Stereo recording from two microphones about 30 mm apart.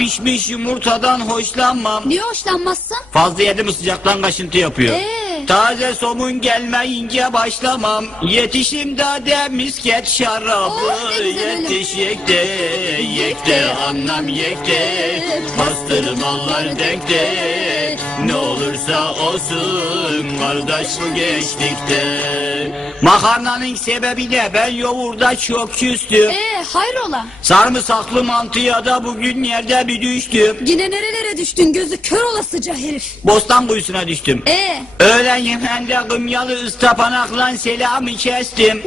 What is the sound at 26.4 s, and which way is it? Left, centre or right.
A woman's voice, centre.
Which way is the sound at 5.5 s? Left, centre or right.
Centre.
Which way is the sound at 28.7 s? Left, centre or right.
Centre.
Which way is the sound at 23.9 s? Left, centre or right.
Left.